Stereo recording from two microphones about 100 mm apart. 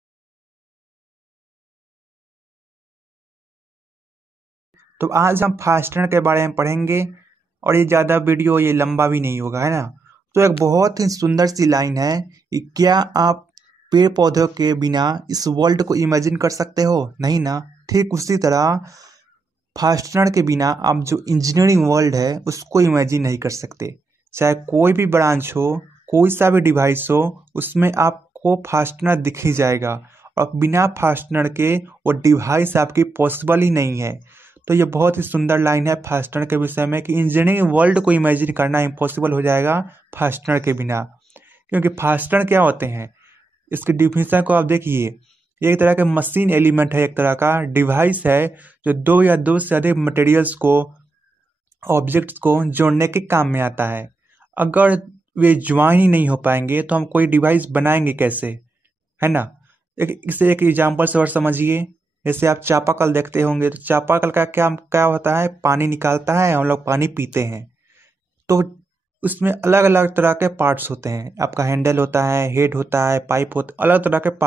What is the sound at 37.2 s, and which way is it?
Speech, 20° right (ahead or behind).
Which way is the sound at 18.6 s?
35° right (ahead or behind).